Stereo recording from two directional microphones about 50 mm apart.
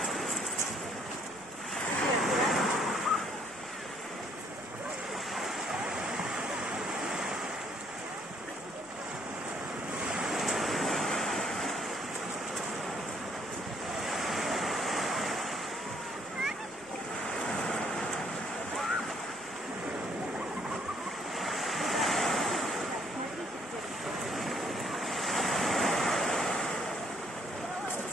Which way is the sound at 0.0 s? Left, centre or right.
Centre.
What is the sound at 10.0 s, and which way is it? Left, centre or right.
Waves, centre.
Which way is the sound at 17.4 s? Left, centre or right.
Centre.